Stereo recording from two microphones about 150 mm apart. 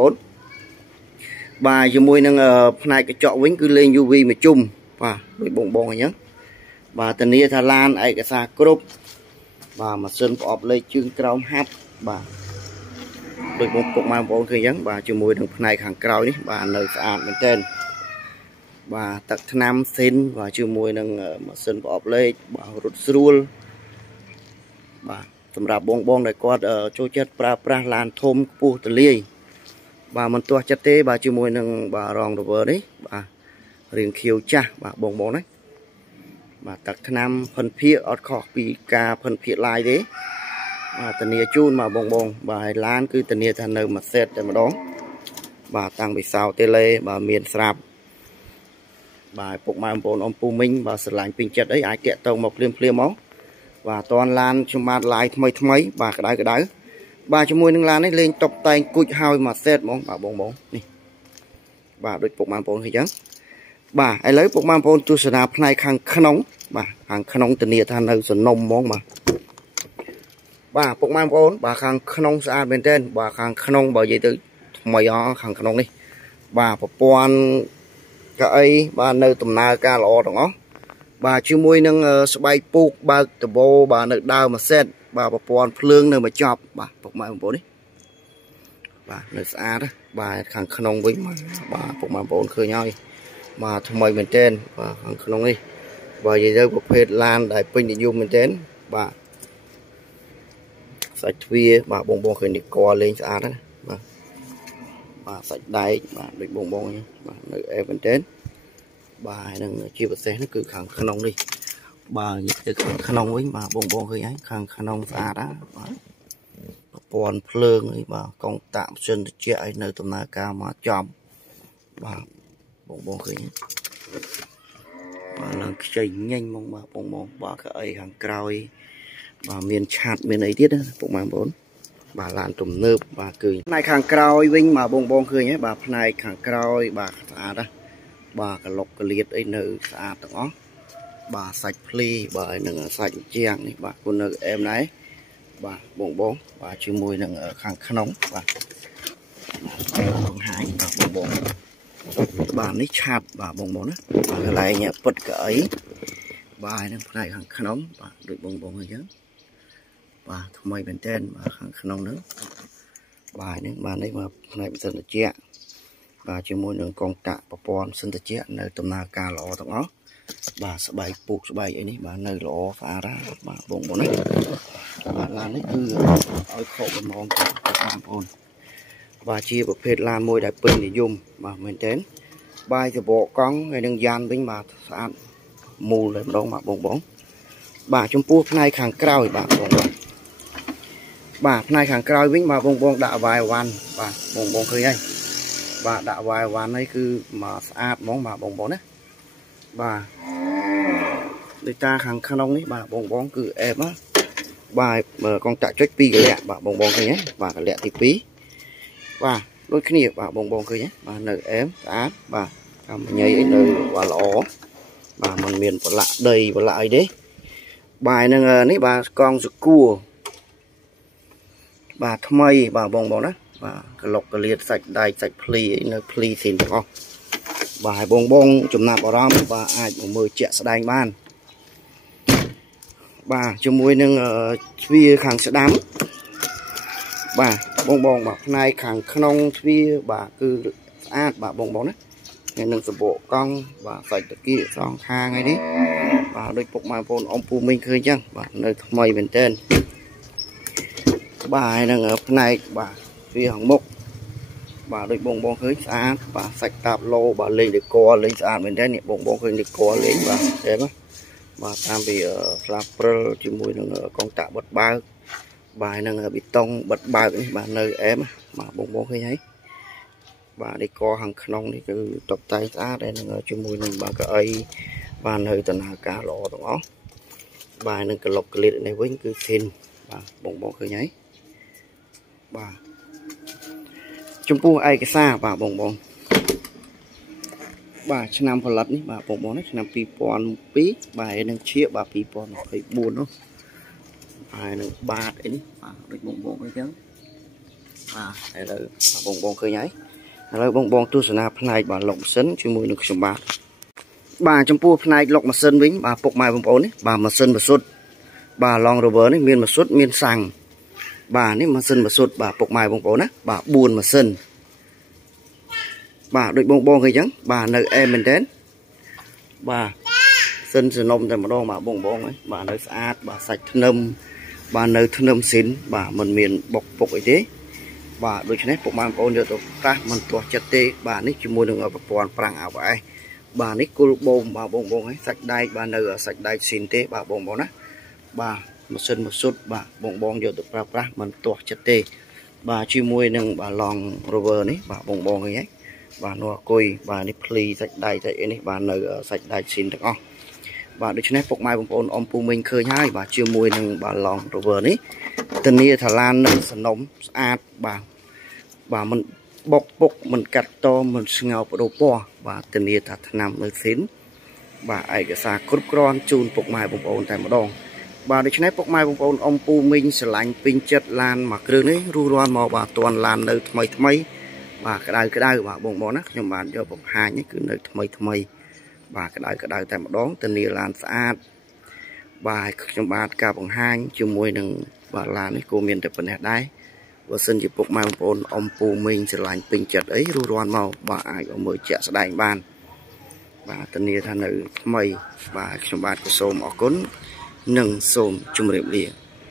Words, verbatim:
bà cho môi năng này cái chọ vĩnh cứ lên u vê mà chung và đối bông bông nhé và tình yêu Thái Lan ấy cái xa group và mà sơn bọp lên chương crown hát và đối bông cục mang bông khi nhắn và cho môi năng này hàng crown đi và nơi sạn bên trên và tật nam xin và cho môi năng mà sơn bọp lên và rút rùa vàสำหรับบองบองได้กอดโจจัดปลาปลาลานทมปูตะเลียบามันตัวจัดเตะบาจมวยนึงบารองตัวเบอร์นี้บาเรียงเขียวจ้าบาบองบองนี้บาตักน้ำพันเพียอดขอกปีกาพันเพียลายเด้บาตะเนียจูนมาบองบองบาล้านคือตะเนียทันเนอร์มาเซตแต่มาดองบาตั้งไปสาวเตเล่บาเมียนสลับบาปกมาบองอมปูมิงบาสลายปิงจัดไอ้ไอเกะตรงมาเปลี่ยนเปลี่ยนมองvà toàn lan cho mặt lại mấy mấy bà cái đấy cái đấy bà cho môi nâng lan ấy lên tập tay cụt hai mà xét món bà bông bông nè bà đôi bột mang bông thì chứ bà ấy lấy bột mang bông tôi sẽ nạp này hàng khăn nóng bà hàng khăn nóng từ nhiệt than hơi rồi nồng món mà bà bột mang bông bà hàng khăn nóng ra bên trên bà hàng khăn nóng bởi vậy từ mày ó hàng khăn nóng đi bà bột quan cái ấy bà nơi tầm na ca lọ đó bà chưa môi nâng bay buộc bà từ bô bà nợ đào mà xét bà bà bọn phương nơi mà chọc bà bọc mai bố đi bà nợ xa đó bà khẳng khăn nông với mà bà bọc mai bố khơi nhau mà thông mây bên trên bà khẳng khăn nông đi bà dây dây bọc phết lan đại pinh để dùng bên trên bà sạch phía bà bông bông khơi đi co lên xa đó bà bà sạch đáy bà định bông bông nhé bà nợ em bên trên bà đang chia bớt xe nó cứ khăn khăn nông đi bà cái khăn nông ấy mà bông bông hơi ấy khăn khăn nông xa đó còn phơn ấy bà công tạm chân chạy nơi tầm nào cao mà chòm bà bông bông hơi bà là chạy nhanh mong bà bông bông bà cái ấy hàng cao ấy bà miền chặt miền ấy tiết đó bông mang bốn bà làm tùm nớp bà cười này hàng cao ấy vinh mà bông bông hơi nhé bà này hàng cao ấy bà xa đó bà cái lọc cái liệt ấy nữ xa đó bà sạch pli bà ấy nâng sạch chiang này bà con nữ em này bà bông bông bà chưa mùi nâng ở khăn khăn nóng bà bông hải bà bông bông bà nít chặt bà bông bông đó bà cái này nhẹ bật cái ấy bà ấy nâng này khăn khăn nóng bà được bông bông hơi chứ bà thông mây bên trên bà khăn khăn nóng nữa bà ấy nâng bà ấy mà này bây giờ là chẹ bà chưa môi đường con tạ bà bọn xin thật chết nơi tầm nào ca lọ tầm đó bà sẽ bày buộc sẽ bày ấy ní bà nơi lọ phá ra bà bụng bọn ấy bà làm ấy cứ ở khổ bên mong bà chia một phết lan môi đại pin để dùng mà mình đến bài thì bộ con ngày đừng gian với bà sạn mù lên đó mà bụng bóng bà trong buộc này kháng cao bà bụng bà này kháng cao với bà bụng bóng đã vàiวันbà bụng bóng khơi anh bà đã vàiวันấy cứ mà sạch món mà bông bóng đấy bà người ta hàng khăn ông ấy bà bông bóng cứ em á bà mà con tạ trách pi cái lẹ bà bông bóng cái nhé bà cái lẹ thì phí và đôi khi và bông bông cười nhé và nở ém đá và mình nhảy nơi và lỏ và mình miền của lạ đầy và lại đấy bài này nấy bà con rực cua bà tham mây bà bông bông đó và cái lọc cái liệt sạch đầy sạch pli nơi pli xin con bài bông bông chùm nạp vào đó và ai cũng mời trẻ sẽ đánh ban bà cho môi nâng vi kháng sẽ đám bà bông bông bảo này kháng không vi bà cứ át bà bông bông đấy nên nâng sự bộ con và phải tự kia xong tha ngay đi và đôi phục mai phone ông phụ mình khơi chăng và nơi mây bên trên bài nâng ở này bà vì hỏng mục bà đôi bông bông khơi xa và sạch tạp lô bà lên để co lên xa bên trên bông bông khơi để co lên và đẹp á và tam vì ở flapper chỉ mùi nâng ở con tạ bật bao bài nâng ở bê tông bật bao bà nơi em mà bông bông khơi ấy và đi co hàng khăn thì cứ tập tay ra đây là cho mùi mình bà cái ấy và nơi tận hà cá lọ đó bài nâng cái lọc cái liệt này với cứ xin và bông bông khơi nháy và chúng pu ai cái xa và bông bông bà cho năm phần lật ní bà bông bông đấy năm pi pon pí bài nâng chia bà pi pon phải buồn đó bài nâng ba đấy và được bông bông cái chứ à đây là bông bông khơi nháy rồi bông bông tu sửa nạp này bà lộng sấn cho mùi được chùm bát bà trong pu này lộng mà sân vĩnh bà phục mai bông bông đấy bà mà sân mà sốt bà long rồi bớ đấy miên mà sốt miên sàng bà này mà sân mà sốt bà phục mai bông bông đấy bà buồn mà sân bà đôi bông bông người trắng bà nơi em mình đến bà sân sườn nông tại mà đo mà bông bông ấy bà nơi sạch bà sạch thân âm bà nơi thân âm xín bà mình miền bọc phục ấy thế bà đôi chân phục mang con được ta mình tua chặt tê bà nít chỉ mua đường ở bồn prang ảo vậy bà nít cô bông bà bông bông ấy sạch đai bà nơi ở sạch đai xin tê bà bông bông á bà một sân một sút bà bông bông được pra pra mình tua chặt tê bà chỉ mua đường bà lòng rover này bà bông bông ấy bà nua cùi bà nít pli sạch đai vậy này bà nơi ở sạch đai xin được không bà đôi chân phục mai bông bông ông pu mình khơi nhai bà chưa mua đường bà lòng rover này tên nia thà lan nâng sân nóng át bà bà mình bọc bọc mình cắt to mình ngào vào đồ po và tên nia thà nằm ở xín bà ấy cái xa cốt con chun phục mai bông bông tại một đòn bà được cho phục mai bông bông ông pu minh sẽ lạnh pin chất lan mà cứ đấy ru ron màu bà toàn lan nơi thay thay bà cái đai cái đai bà bông bông nát nhưng mà do bọc hai nhé cứ nơi thay thay bà cái đai cái đai tại một đón tên nia lan sạch bà trong bà cả bằng hai chưa mùi đừng bà là này cô miền tập phần hạt đáy và sân chỉ phục mang ôn ông pu mình sẽ lạnh pin chật ấy ru ron màu bà ai có mới trẻ sẽ đánh bàn bà tân nia tha nữ mây bà trong bà của xôm ở cốn nâng xôm chung điểm liền.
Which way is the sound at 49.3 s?
20° right (ahead or behind).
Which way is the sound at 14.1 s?
25° right (ahead or behind).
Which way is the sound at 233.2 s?
20° right (ahead or behind).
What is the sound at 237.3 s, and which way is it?
Speech, 25° right (ahead or behind).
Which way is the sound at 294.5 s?
25° right (ahead or behind).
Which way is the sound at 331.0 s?
5° right (ahead or behind).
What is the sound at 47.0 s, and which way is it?
Speech, 20° right (ahead or behind).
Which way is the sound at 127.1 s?
Centre (ahead or behind).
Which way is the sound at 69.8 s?
35° right (ahead or behind).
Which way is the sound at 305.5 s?
20° right (ahead or behind).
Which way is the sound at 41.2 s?
20° right (ahead or behind).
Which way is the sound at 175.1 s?
5° left (ahead or behind).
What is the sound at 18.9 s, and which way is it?
Speech, 25° right (ahead or behind).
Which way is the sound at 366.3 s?
25° right (ahead or behind).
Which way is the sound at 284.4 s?
5° right (ahead or behind).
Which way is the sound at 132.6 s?
35° right (ahead or behind).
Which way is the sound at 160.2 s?
15° right (ahead or behind).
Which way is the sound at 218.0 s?
25° right (ahead or behind).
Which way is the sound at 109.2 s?
35° right (ahead or behind).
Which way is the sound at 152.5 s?
25° right (ahead or behind).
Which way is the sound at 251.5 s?
25° right (ahead or behind).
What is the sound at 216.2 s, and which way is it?
Speech, 35° right (ahead or behind).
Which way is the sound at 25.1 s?
20° right (ahead or behind).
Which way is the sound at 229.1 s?
50° right (ahead or behind).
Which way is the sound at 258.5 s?
15° right (ahead or behind).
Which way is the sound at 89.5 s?
30° right (ahead or behind).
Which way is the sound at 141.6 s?
25° right (ahead or behind).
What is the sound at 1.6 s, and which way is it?
Speech, 25° right (ahead or behind).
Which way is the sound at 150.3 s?
30° right (ahead or behind).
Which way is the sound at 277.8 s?
25° right (ahead or behind).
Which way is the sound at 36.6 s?
20° right (ahead or behind).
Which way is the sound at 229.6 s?
35° right (ahead or behind).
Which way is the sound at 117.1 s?
35° right (ahead or behind).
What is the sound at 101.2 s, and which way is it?
Speech, 30° right (ahead or behind).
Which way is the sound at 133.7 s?
15° right (ahead or behind).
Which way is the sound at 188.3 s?
30° right (ahead or behind).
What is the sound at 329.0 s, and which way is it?
Speech, 10° right (ahead or behind).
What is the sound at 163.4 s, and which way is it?
Speech, 20° right (ahead or behind).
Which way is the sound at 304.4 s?
20° right (ahead or behind).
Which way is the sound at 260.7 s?
20° right (ahead or behind).